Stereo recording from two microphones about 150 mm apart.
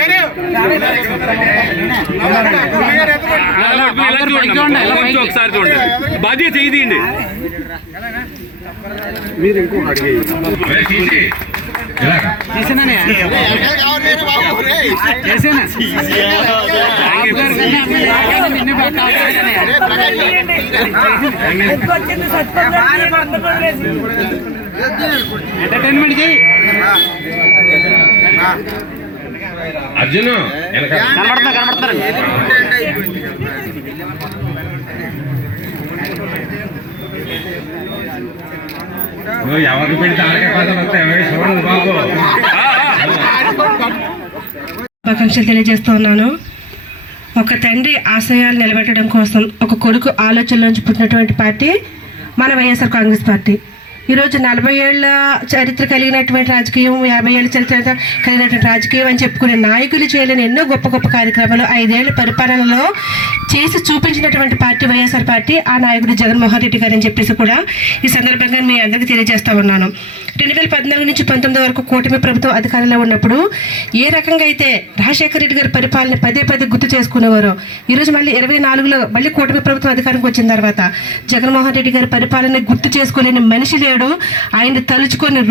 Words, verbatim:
ఒకసారి చూడండి, బాధ్యత చేయండి మీరు. ఇంకొక అడిగి ఎంటర్టైన్మెంట్ చేయి అర్జున్. కనబడుతున్నా కనబడుతున్నారు ఎవరికి పెడితే ఆడకే చూడండి బాబు. ఆకాంక్షలు తెలియజేస్తూ ఉన్నాను. ఒక తండ్రి ఆశయాలు నిలబెట్టడం కోసం ఒక కొడుకు ఆలోచనలోంచి పుట్టినటువంటి పార్టీ మన వైఎస్ఆర్ కాంగ్రెస్ పార్టీ. ఈరోజు నలభై ఏళ్ళ చరిత్ర కలిగినటువంటి రాజకీయం, యాభై ఏళ్ళ చరిత్ర కలిగినటువంటి రాజకీయం అని చెప్పుకునే నాయకులు చేయలేని ఎన్నో గొప్ప గొప్ప కార్యక్రమాలు ఐదేళ్ల పరిపాలనలో చేసి చూపించినటువంటి పార్టీ వైఎస్ఆర్ పార్టీ. ఆ నాయకుడు జగన్మోహన్ రెడ్డి గారు అని చెప్పేసి కూడా ఈ సందర్భంగా మీ అందరికీ తెలియజేస్తా ఉన్నాను. రెండు వేల పద్నాలుగు నుంచి పంతొమ్మిది వరకు కూటమి ప్రభుత్వం అధికారంలో ఉన్నప్పుడు ఏ రకంగా అయితే రాజశేఖర రెడ్డి గారి పరిపాలన పదే పదే గుర్తు చేసుకునేవారో, ఈరోజు మళ్ళీ ఇరవై నాలుగులో మళ్ళీ కూటమి ప్రభుత్వం అధికారంకి వచ్చిన తర్వాత జగన్మోహన్ రెడ్డి గారి పరిపాలన గుర్తు చేసుకోలేని మనిషి లేడు. ఆయన తలుచుకొని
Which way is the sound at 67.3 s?
40° right (ahead or behind).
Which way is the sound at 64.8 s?
30° right (ahead or behind).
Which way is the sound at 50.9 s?
30° right (ahead or behind).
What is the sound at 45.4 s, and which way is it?
A woman's voice, 40° right (ahead or behind).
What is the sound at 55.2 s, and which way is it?
Speech, 30° right (ahead or behind).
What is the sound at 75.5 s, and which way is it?
Speech, 35° right (ahead or behind).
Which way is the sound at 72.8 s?
40° right (ahead or behind).